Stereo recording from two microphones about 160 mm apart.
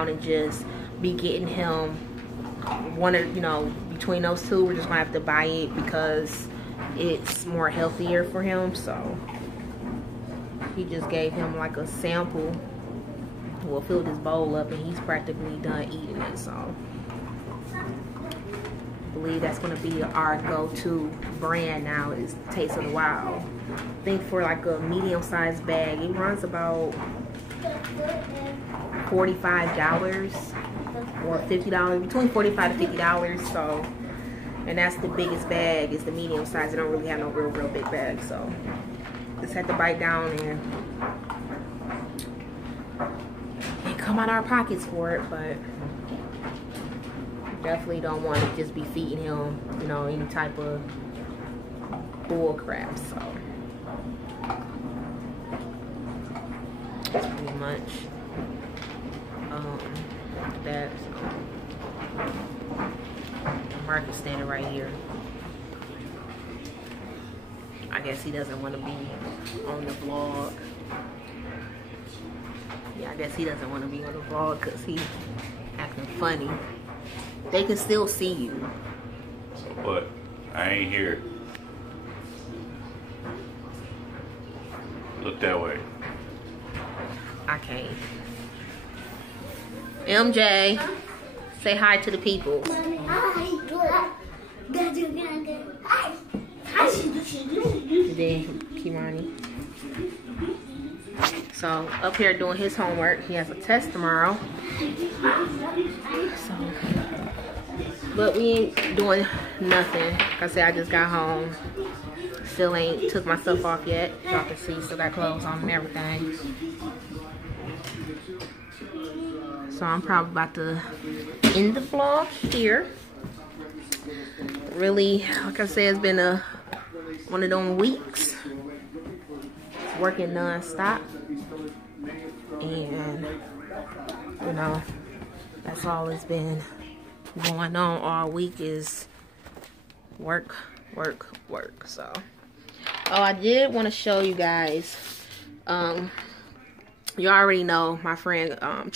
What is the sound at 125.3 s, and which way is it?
A woman's voice, 15° left (ahead or behind).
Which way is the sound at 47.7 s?
Centre (ahead or behind).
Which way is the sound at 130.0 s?
5° right (ahead or behind).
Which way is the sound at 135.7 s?
15° right (ahead or behind).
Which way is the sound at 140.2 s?
10° left (ahead or behind).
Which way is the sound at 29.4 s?
5° left (ahead or behind).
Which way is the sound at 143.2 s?
30° left (ahead or behind).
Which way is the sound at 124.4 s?
25° left (ahead or behind).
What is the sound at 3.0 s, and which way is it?
Speech, 10° left (ahead or behind).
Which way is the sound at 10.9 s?
Centre (ahead or behind).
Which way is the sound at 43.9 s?
Centre (ahead or behind).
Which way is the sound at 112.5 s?
15° left (ahead or behind).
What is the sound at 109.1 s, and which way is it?
Speech, 20° left (ahead or behind).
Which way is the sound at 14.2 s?
5° left (ahead or behind).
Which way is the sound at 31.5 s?
5° left (ahead or behind).